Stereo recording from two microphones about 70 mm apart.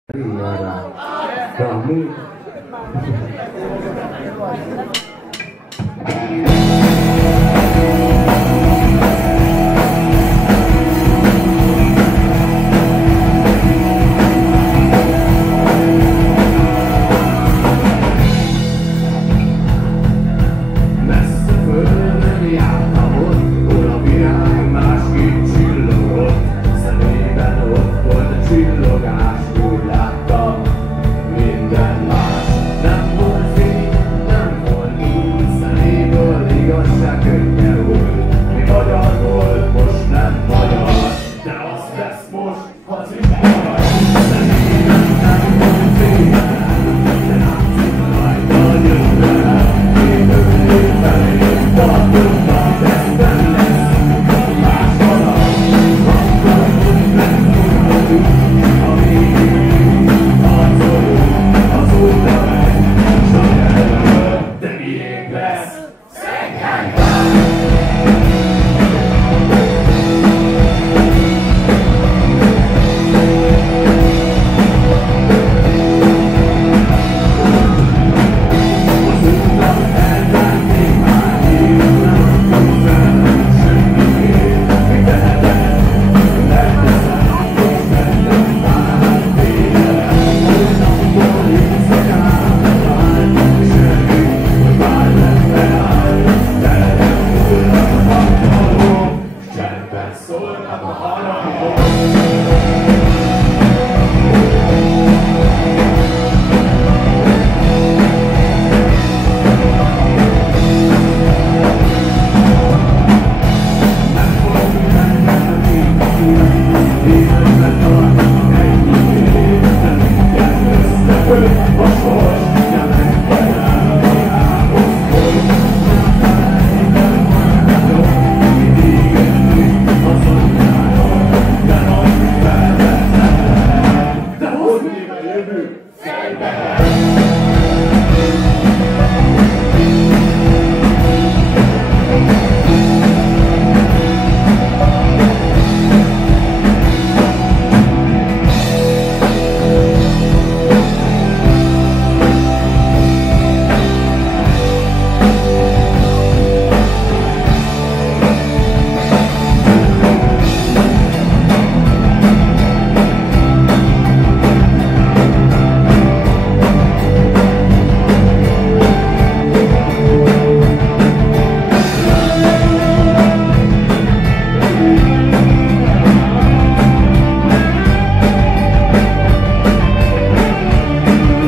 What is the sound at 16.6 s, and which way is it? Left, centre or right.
Music, centre.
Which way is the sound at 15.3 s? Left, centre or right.
Left.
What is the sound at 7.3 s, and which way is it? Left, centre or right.
Music, left.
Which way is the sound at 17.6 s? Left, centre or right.
Centre.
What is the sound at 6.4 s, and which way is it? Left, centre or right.
Music, centre.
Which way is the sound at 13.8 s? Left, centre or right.
Centre.